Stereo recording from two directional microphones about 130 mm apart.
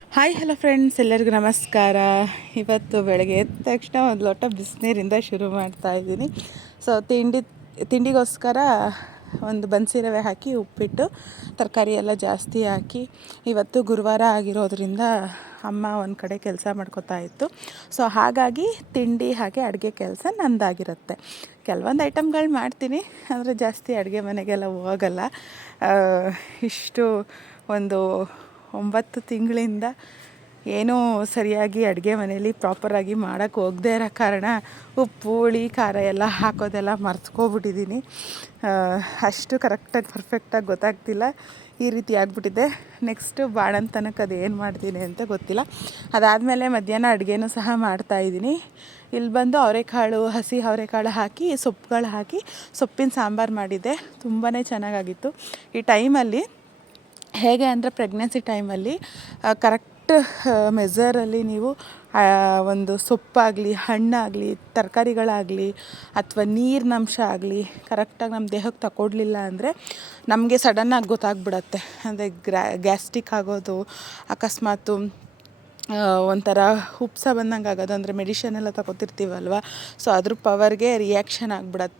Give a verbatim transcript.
Hi hello friends, ಎಲ್ಲರಿಗೂ ನಮಸ್ಕಾರ. ಇವತ್ತು ಬೆಳಗ್ಗೆ ಎದ್ದ ತಕ್ಷಣ ಒಂದು ಲೋಟ ಬಿಸಿನೀರಿಂದ ಶುರು ಮಾಡ್ತಾಯಿದ್ದೀನಿ. ಸೊ ತಿಂಡಿ ತಿಂಡಿಗೋಸ್ಕರ ಒಂದು ಬನ್ಸಿ ರವೆ ಹಾಕಿ ಉಪ್ಪಿಟ್ಟು ತರಕಾರಿ ಎಲ್ಲ ಜಾಸ್ತಿ ಹಾಕಿ, ಇವತ್ತು ಗುರುವಾರ ಆಗಿರೋದ್ರಿಂದ ಅಮ್ಮ ಒಂದು ಕಡೆ ಕೆಲಸ ಮಾಡ್ಕೋತಾ ಇತ್ತು. ಸೊ ಹಾಗಾಗಿ ತಿಂಡಿ ಹಾಗೆ ಅಡುಗೆ ಕೆಲಸ ನಂದಾಗಿರುತ್ತೆ. ಕೆಲವೊಂದು ಐಟಮ್ಗಳು ಮಾಡ್ತೀನಿ, ಆದರೆ ಜಾಸ್ತಿ ಅಡುಗೆ ಮನೆಗೆಲ್ಲ ಹೋಗಲ್ಲ. ಇಷ್ಟು ಒಂದು ಒಂಬತ್ತು ತಿಂಗಳಿಂದ ಏನೂ ಸರಿಯಾಗಿ ಅಡುಗೆ ಮನೆಯಲ್ಲಿ ಪ್ರಾಪರಾಗಿ ಮಾಡೋಕ್ಕೆ ಹೋಗದೇ ಇರೋ ಕಾರಣ ಉಪ್ಪು ಹುಳಿ ಖಾರ ಎಲ್ಲ ಹಾಕೋದೆಲ್ಲ ಮರ್ತ್ಕೊಬಿಟ್ಟಿದ್ದೀನಿ. ಅಷ್ಟು ಕರೆಕ್ಟಾಗಿ ಪರ್ಫೆಕ್ಟಾಗಿ ಗೊತ್ತಾಗ್ತಿಲ್ಲ, ಈ ರೀತಿ ಆಗ್ಬಿಟ್ಟಿದೆ. ನೆಕ್ಸ್ಟು ಬಾಣಂತನಕ್ಕೆ ಅದು ಏನು ಮಾಡ್ತೀನಿ ಅಂತ ಗೊತ್ತಿಲ್ಲ. ಅದಾದಮೇಲೆ ಮಧ್ಯಾಹ್ನ ಅಡುಗೆನೂ ಸಹ ಮಾಡ್ತಾಯಿದ್ದೀನಿ. ಇಲ್ಲಿ ಬಂದು ಅವರೆಕಾಳು, ಹಸಿ ಅವರೆಕಾಳು ಹಾಕಿ ಸೊಪ್ಪುಗಳು ಹಾಕಿ ಸೊಪ್ಪಿನ ಸಾಂಬಾರು ಮಾಡಿದ್ದೆ. ತುಂಬಾ ಚೆನ್ನಾಗಾಗಿತ್ತು. ಈ ಟೈಮಲ್ಲಿ ಹೇಗೆ ಅಂದರೆ ಪ್ರೆಗ್ನೆನ್ಸಿ ಟೈಮಲ್ಲಿ ಕರೆಕ್ಟ್ ಮೆಜರಲ್ಲಿ ನೀವು ಒಂದು ಸೊಪ್ಪಾಗಲಿ, ಹಣ್ಣಾಗಲಿ, ತರಕಾರಿಗಳಾಗಲಿ ಅಥವಾ ನೀರಿನಂಶ ಆಗಲಿ ಕರೆಕ್ಟಾಗಿ ನಮ್ಮ ದೇಹಕ್ಕೆ ತಗೊಡ್ಲಿಲ್ಲ ಅಂದರೆ ನಮಗೆ ಸಡನ್ನಾಗಿ ಗೊತ್ತಾಗ್ಬಿಡತ್ತೆ. ಅಂದರೆ ಗ್ರಾ ಗ್ಯಾಸ್ಟ್ರಿಕ್ ಆಗೋದು, ಅಕಸ್ಮಾತು ಒಂಥರ ಉಪ್ಸ ಬಂದಂಗೆ ಆಗೋದು. ಅಂದರೆ ಮೆಡಿಷನ್ ಎಲ್ಲ ತಗೋತಿರ್ತೀವಲ್ವ, ಸೊ ಅದ್ರ ಪವರ್ಗೆ ರಿಯಾಕ್ಷನ್ ಆಗಿಬಿಡತ್ತೆ.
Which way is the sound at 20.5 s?
20° right (ahead or behind).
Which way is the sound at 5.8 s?
30° right (ahead or behind).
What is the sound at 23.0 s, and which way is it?
A woman's voice, 20° right (ahead or behind).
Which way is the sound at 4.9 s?
65° right (ahead or behind).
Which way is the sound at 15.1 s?
15° right (ahead or behind).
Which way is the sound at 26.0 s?
30° right (ahead or behind).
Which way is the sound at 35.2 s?
10° left (ahead or behind).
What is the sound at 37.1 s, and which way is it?
Speech, 30° right (ahead or behind).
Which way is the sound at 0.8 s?
65° right (ahead or behind).